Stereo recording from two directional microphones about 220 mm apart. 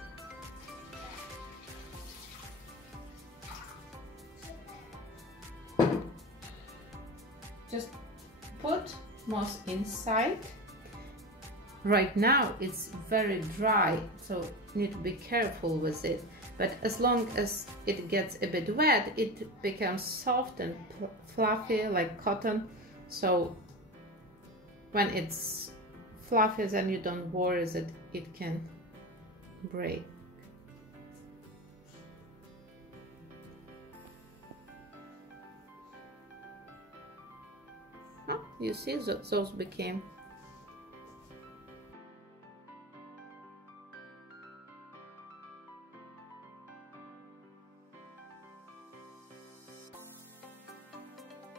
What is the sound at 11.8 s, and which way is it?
Speech, 45° right (ahead or behind).